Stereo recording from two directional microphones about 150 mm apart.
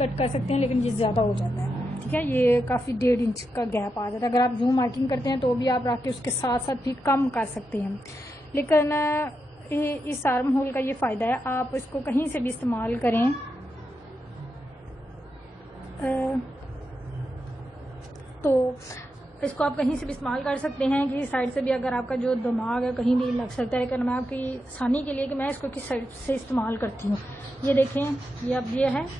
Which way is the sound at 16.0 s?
10° left (ahead or behind).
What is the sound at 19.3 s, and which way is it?
A woman's voice, 10° left (ahead or behind).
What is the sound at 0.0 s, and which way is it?
A woman's voice, 45° left (ahead or behind).